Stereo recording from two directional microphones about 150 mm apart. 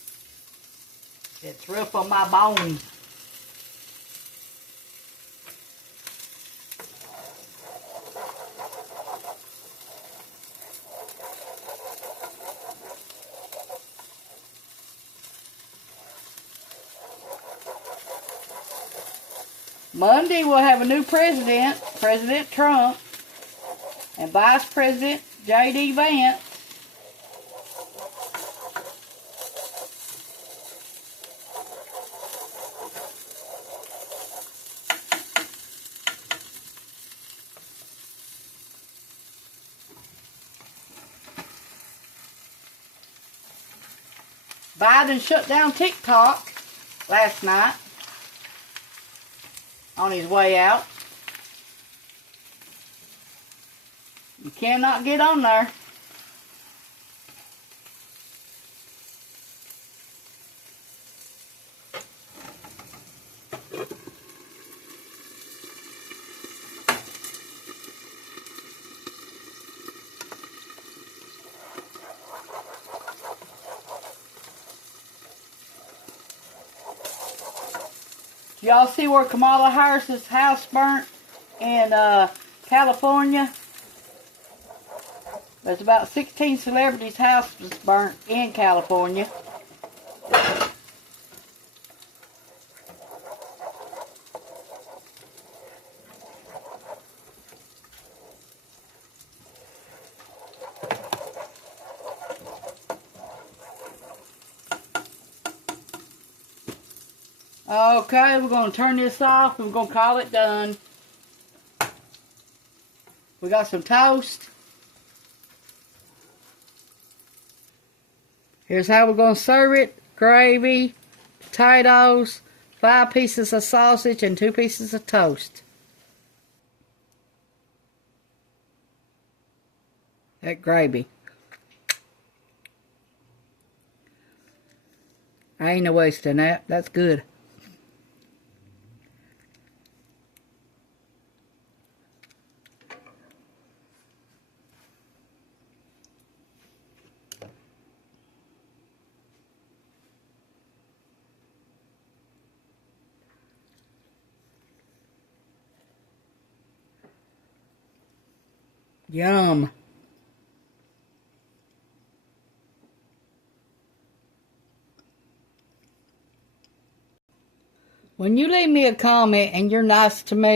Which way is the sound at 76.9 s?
Centre (ahead or behind).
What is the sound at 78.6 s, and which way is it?
Speech, 55° left (ahead or behind).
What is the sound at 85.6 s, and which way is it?
Speech, 55° left (ahead or behind).